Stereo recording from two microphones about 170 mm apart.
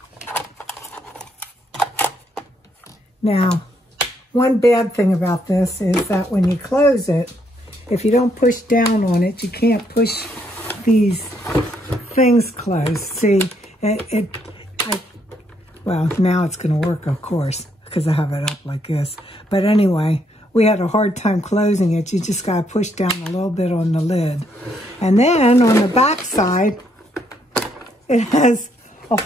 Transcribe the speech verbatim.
Now, one bad thing about this is that when you close it, if you don't push down on it, you can't push these things closed. See, it, it I, well, now it's going to work, of course, because I have it up like this. But anyway, we had a hard time closing it. You just got to push down a little bit on the lid. And then on the back side, it has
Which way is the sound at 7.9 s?
40° left (ahead or behind).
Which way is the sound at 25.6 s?
20° left (ahead or behind).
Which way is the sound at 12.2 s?
40° left (ahead or behind).